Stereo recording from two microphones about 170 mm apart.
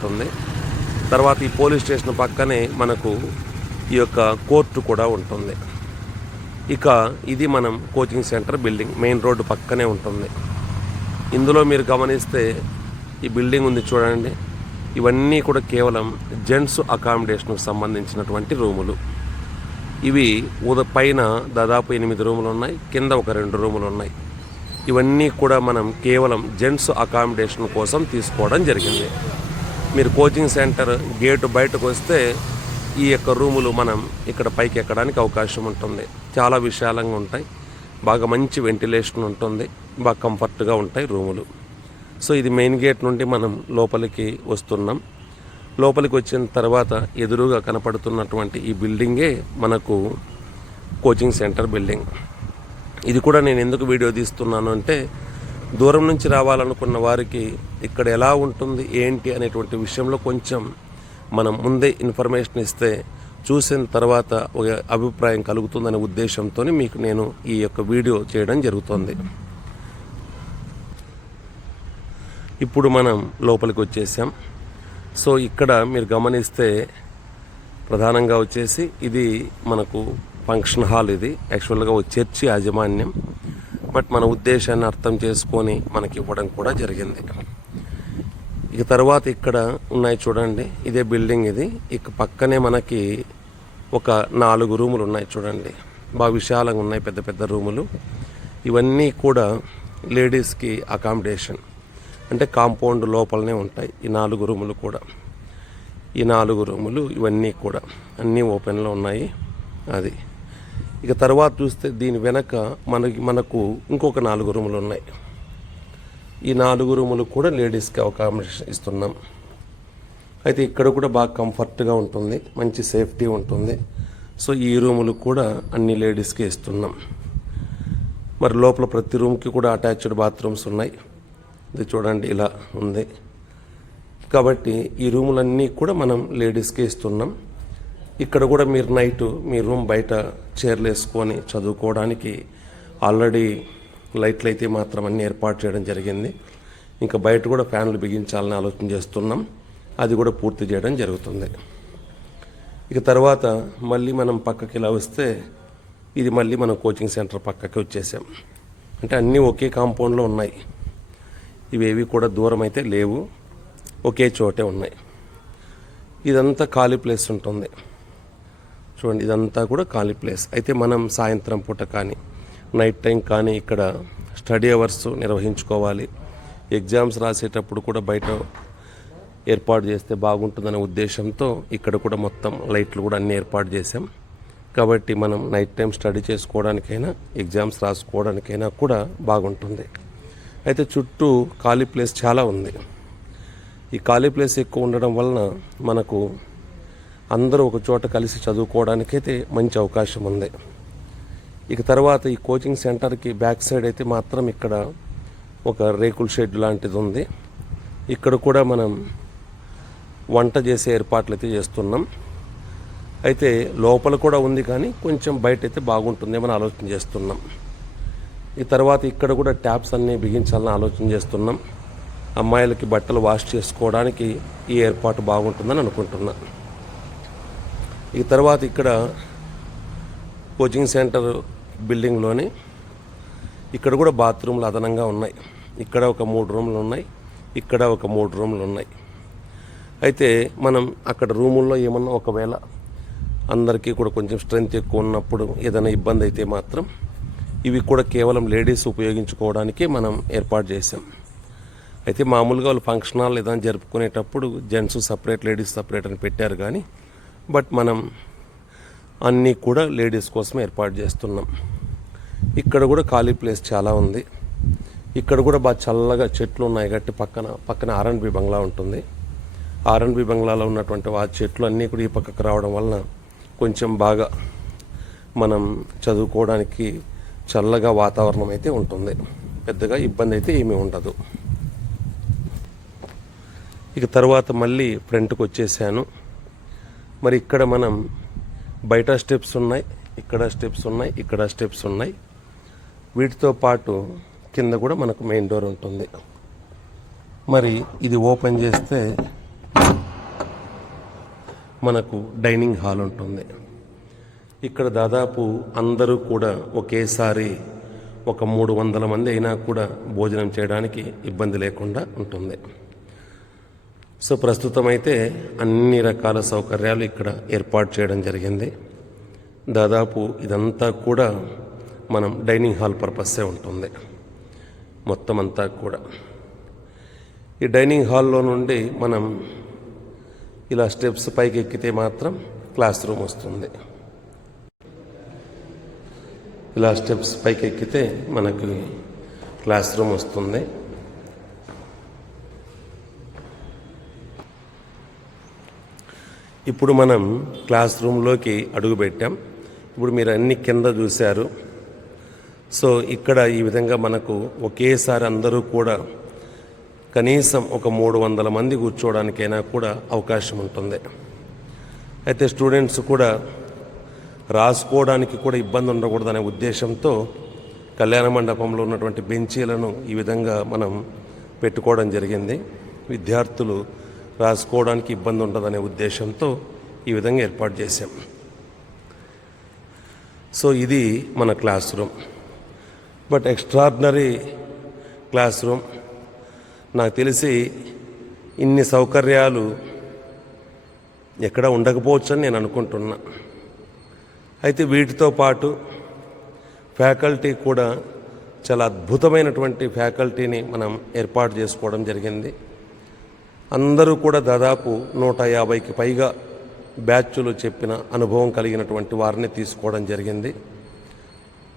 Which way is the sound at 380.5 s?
Centre (ahead or behind).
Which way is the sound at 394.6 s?
Centre (ahead or behind).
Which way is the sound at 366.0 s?
Centre (ahead or behind).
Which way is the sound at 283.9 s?
Centre (ahead or behind).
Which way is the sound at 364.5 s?
Centre (ahead or behind).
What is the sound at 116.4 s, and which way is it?
Speech, 5° right (ahead or behind).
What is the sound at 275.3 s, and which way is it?
Speech, 10° right (ahead or behind).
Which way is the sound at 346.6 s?
Centre (ahead or behind).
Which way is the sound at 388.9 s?
5° right (ahead or behind).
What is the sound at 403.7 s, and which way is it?
A man's voice, 10° right (ahead or behind).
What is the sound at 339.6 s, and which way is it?
Speech, 5° right (ahead or behind).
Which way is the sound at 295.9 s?
20° right (ahead or behind).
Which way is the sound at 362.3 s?
5° right (ahead or behind).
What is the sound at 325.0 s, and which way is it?
A man's voice, centre (ahead or behind).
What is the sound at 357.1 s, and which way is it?
A man's voice, centre (ahead or behind).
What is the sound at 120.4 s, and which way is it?
Speech, 5° right (ahead or behind).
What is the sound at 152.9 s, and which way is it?
Speech, 5° right (ahead or behind).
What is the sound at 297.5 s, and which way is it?
Speech, 25° right (ahead or behind).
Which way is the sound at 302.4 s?
5° right (ahead or behind).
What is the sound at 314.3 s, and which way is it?
A man's voice, 5° left (ahead or behind).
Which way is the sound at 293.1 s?
10° right (ahead or behind).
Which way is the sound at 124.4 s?
Centre (ahead or behind).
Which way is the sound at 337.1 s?
5° right (ahead or behind).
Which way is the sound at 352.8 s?
5° right (ahead or behind).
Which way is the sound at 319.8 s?
Centre (ahead or behind).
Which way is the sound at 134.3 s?
5° left (ahead or behind).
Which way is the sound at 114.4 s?
5° right (ahead or behind).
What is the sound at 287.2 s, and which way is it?
Speech, 10° right (ahead or behind).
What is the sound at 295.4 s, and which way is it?
Speech, 30° right (ahead or behind).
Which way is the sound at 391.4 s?
Centre (ahead or behind).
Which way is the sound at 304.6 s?
5° left (ahead or behind).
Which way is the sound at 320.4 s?
5° left (ahead or behind).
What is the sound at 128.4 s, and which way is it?
A man's voice, centre (ahead or behind).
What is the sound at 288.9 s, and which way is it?
Speech, 5° left (ahead or behind).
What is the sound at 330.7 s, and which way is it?
A man's voice, 10° right (ahead or behind).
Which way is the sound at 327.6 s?
Centre (ahead or behind).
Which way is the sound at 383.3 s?
5° right (ahead or behind).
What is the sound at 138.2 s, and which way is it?
Speech, centre (ahead or behind).